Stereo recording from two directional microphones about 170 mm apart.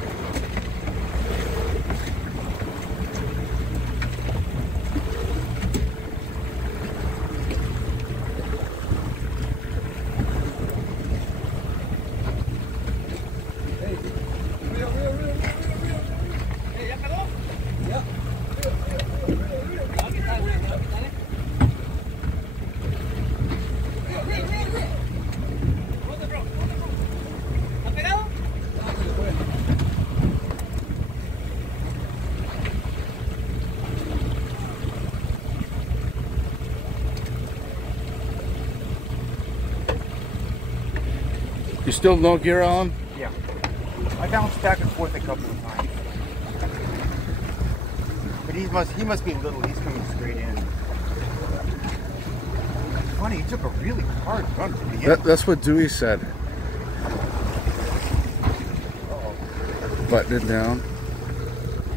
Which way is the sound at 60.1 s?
20° left (ahead or behind).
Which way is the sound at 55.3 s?
20° left (ahead or behind).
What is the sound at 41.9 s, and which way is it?
Speech, 5° right (ahead or behind).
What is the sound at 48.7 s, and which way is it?
Speech, 10° right (ahead or behind).